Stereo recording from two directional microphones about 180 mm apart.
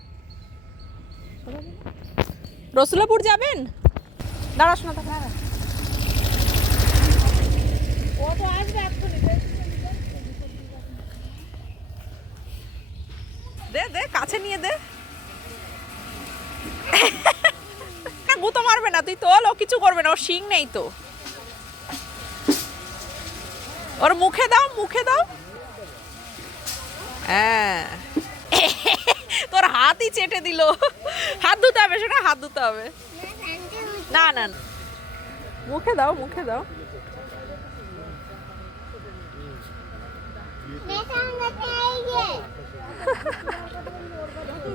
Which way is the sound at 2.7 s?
25° right (ahead or behind).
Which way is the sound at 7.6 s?
45° right (ahead or behind).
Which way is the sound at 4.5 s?
5° left (ahead or behind).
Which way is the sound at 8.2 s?
40° left (ahead or behind).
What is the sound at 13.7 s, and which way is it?
Speech, 5° right (ahead or behind).